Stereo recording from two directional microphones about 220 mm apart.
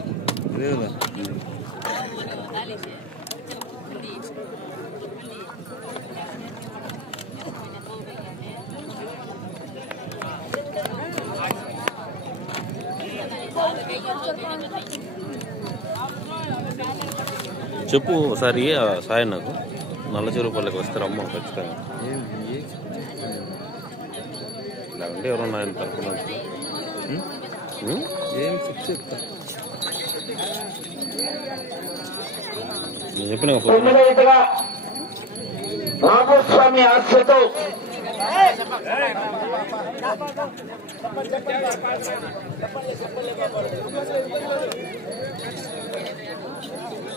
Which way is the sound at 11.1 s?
35° right (ahead or behind).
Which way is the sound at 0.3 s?
25° left (ahead or behind).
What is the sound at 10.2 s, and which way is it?
Run, 10° right (ahead or behind).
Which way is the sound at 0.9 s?
25° left (ahead or behind).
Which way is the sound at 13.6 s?
30° left (ahead or behind).